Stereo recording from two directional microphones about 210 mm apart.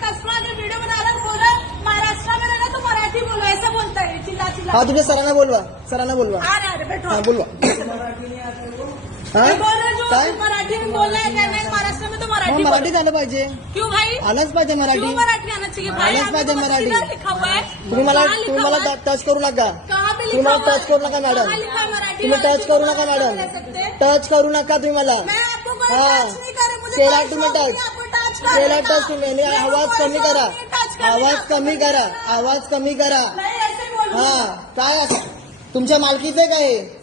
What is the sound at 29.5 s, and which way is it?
A man's voice, 30° right (ahead or behind).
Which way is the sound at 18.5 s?
25° right (ahead or behind).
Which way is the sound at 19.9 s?
20° right (ahead or behind).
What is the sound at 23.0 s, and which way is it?
A man's voice, 40° right (ahead or behind).